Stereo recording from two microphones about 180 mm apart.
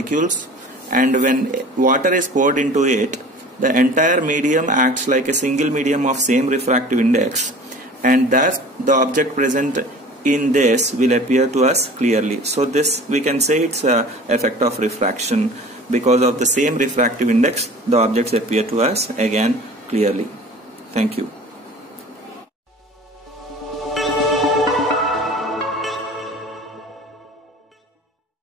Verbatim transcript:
molecules, and when water is poured into it, the entire medium acts like a single medium of same refractive index, and thus the object present in this will appear to us clearly. So this we can say it's a effect of refraction. Because of the same refractive index, the objects appear to us again clearly. Thank you.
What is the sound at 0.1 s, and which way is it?
Speech, 45° right (ahead or behind).